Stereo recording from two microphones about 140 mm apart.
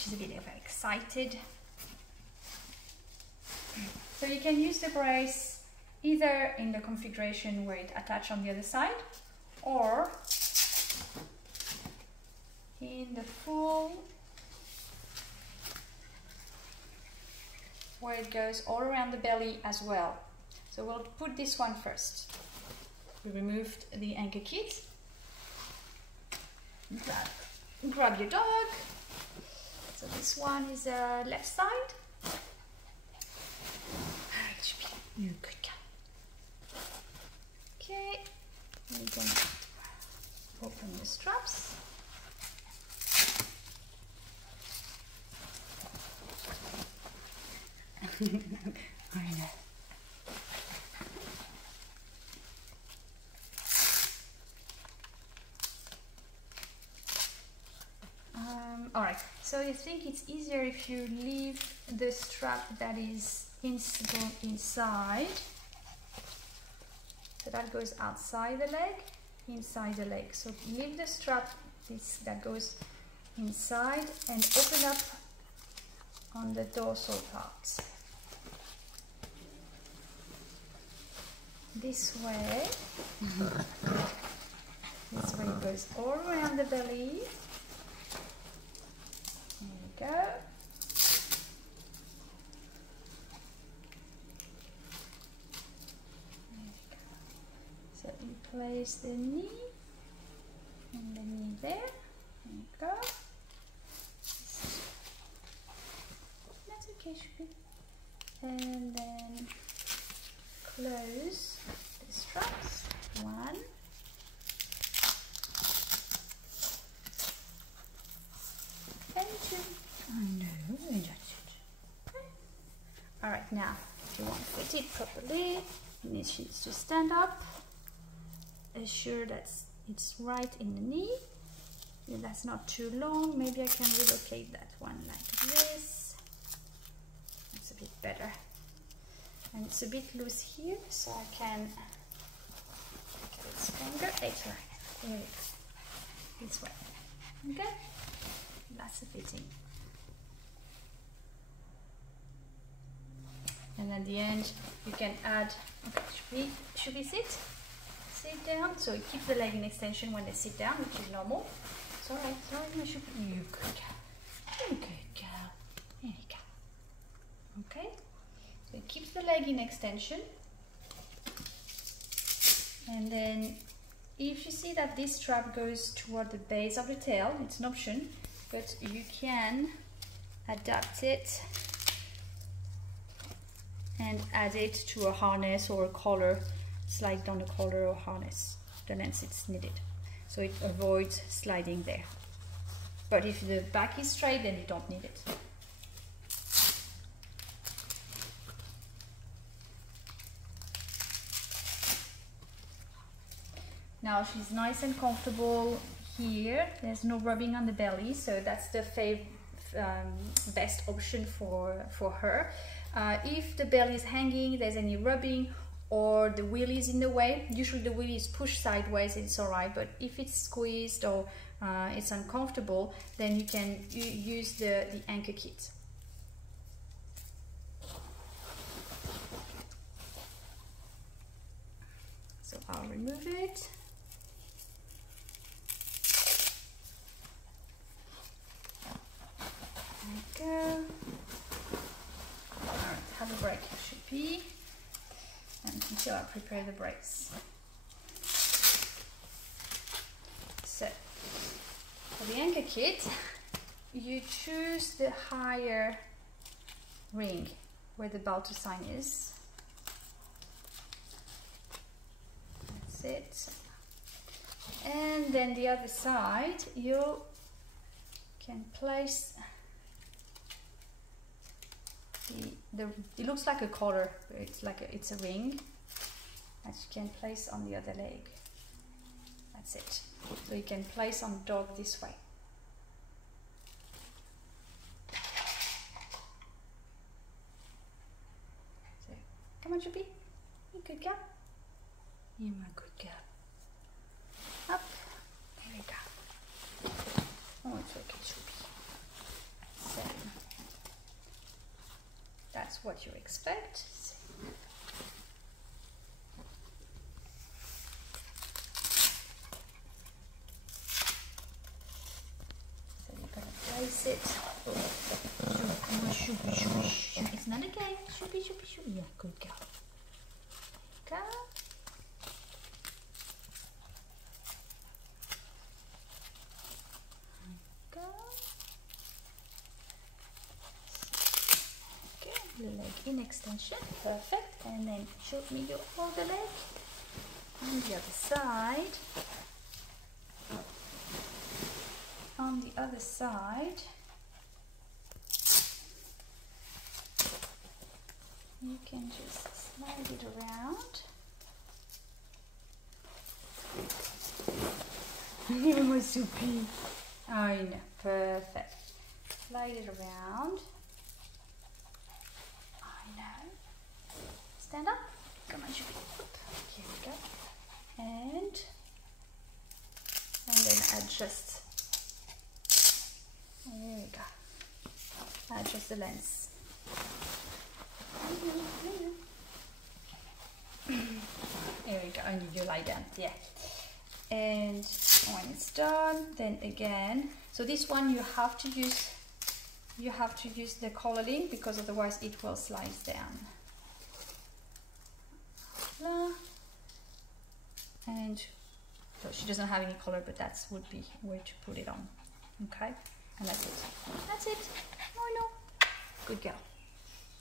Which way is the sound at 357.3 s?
25° right (ahead or behind).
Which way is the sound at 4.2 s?
15° right (ahead or behind).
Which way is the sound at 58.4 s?
20° right (ahead or behind).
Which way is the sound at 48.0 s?
45° right (ahead or behind).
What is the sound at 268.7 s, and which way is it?
A woman's voice, 35° right (ahead or behind).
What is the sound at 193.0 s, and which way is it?
A woman's voice, 60° right (ahead or behind).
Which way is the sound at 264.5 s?
25° right (ahead or behind).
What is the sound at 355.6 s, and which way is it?
Speech, 20° right (ahead or behind).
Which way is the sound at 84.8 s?
25° right (ahead or behind).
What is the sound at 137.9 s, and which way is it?
Speech, 20° right (ahead or behind).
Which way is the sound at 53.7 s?
10° right (ahead or behind).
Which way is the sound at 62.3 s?
15° right (ahead or behind).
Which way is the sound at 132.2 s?
20° right (ahead or behind).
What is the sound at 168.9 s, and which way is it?
A woman's voice, 35° right (ahead or behind).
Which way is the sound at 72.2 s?
25° right (ahead or behind).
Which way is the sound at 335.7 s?
20° right (ahead or behind).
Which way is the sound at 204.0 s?
20° right (ahead or behind).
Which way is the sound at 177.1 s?
40° right (ahead or behind).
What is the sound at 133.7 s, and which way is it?
Speech, 5° right (ahead or behind).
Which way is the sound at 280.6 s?
35° right (ahead or behind).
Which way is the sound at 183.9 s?
60° right (ahead or behind).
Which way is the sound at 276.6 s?
30° right (ahead or behind).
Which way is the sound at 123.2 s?
25° right (ahead or behind).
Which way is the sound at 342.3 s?
30° right (ahead or behind).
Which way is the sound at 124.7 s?
25° right (ahead or behind).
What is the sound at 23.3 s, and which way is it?
Speech, 40° right (ahead or behind).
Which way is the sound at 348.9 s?
30° right (ahead or behind).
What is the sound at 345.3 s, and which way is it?
Crunch, 20° right (ahead or behind).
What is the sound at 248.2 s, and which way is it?
Tearing, centre (ahead or behind).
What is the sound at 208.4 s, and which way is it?
Speech, 25° right (ahead or behind).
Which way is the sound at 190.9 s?
70° right (ahead or behind).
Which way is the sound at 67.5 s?
30° right (ahead or behind).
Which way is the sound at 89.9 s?
30° right (ahead or behind).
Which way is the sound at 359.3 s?
15° right (ahead or behind).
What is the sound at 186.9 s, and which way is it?
Speech, 60° right (ahead or behind).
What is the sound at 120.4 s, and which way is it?
Wild animals, 30° right (ahead or behind).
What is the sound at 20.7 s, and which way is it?
Speech, 35° right (ahead or behind).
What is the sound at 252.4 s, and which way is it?
Speech, 30° right (ahead or behind).